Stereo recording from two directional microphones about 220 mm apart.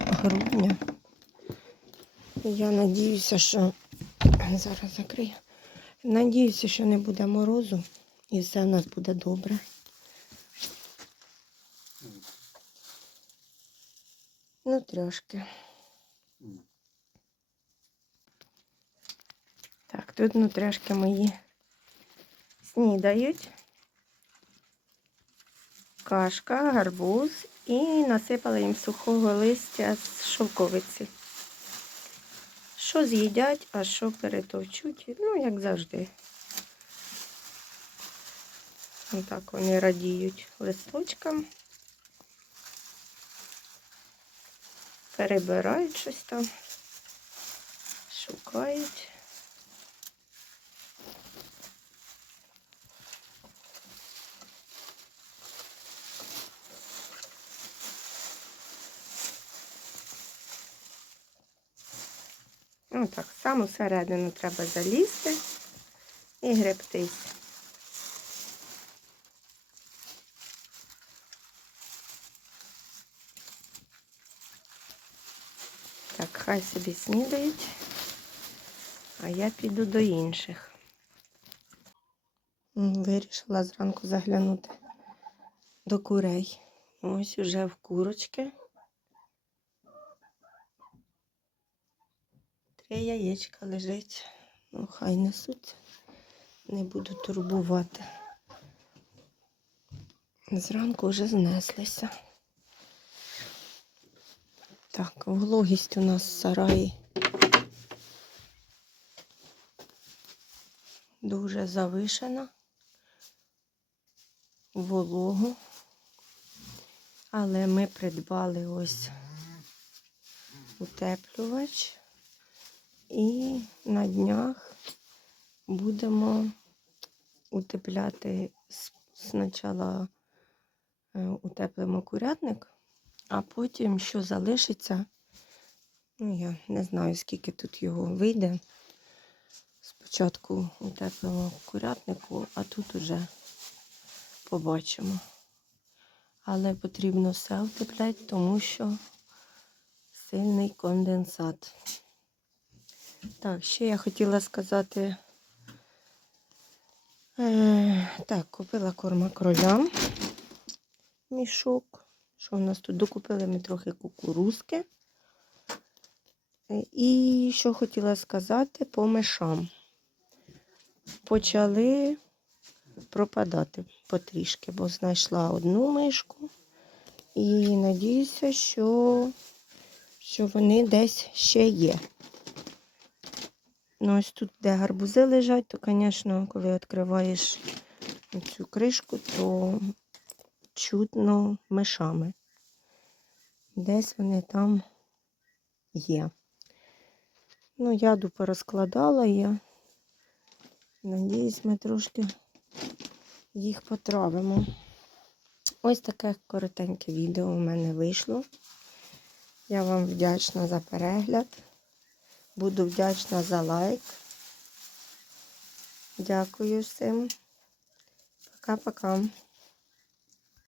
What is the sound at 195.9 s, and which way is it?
Speech, 10° left (ahead or behind).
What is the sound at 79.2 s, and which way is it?
Speech, 5° right (ahead or behind).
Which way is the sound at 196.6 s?
10° left (ahead or behind).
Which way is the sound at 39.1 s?
Centre (ahead or behind).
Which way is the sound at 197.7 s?
15° left (ahead or behind).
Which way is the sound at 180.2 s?
30° left (ahead or behind).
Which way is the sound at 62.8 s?
Centre (ahead or behind).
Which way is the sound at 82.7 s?
Centre (ahead or behind).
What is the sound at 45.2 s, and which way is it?
Speech, centre (ahead or behind).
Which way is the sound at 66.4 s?
Centre (ahead or behind).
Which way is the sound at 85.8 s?
5° left (ahead or behind).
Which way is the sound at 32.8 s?
5° right (ahead or behind).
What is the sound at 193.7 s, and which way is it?
Speech, 10° left (ahead or behind).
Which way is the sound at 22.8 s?
Centre (ahead or behind).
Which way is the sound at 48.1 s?
5° right (ahead or behind).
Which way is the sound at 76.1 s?
Centre (ahead or behind).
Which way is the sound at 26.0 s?
Centre (ahead or behind).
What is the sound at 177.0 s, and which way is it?
Speech, 15° left (ahead or behind).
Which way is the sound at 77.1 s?
10° left (ahead or behind).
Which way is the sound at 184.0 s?
Centre (ahead or behind).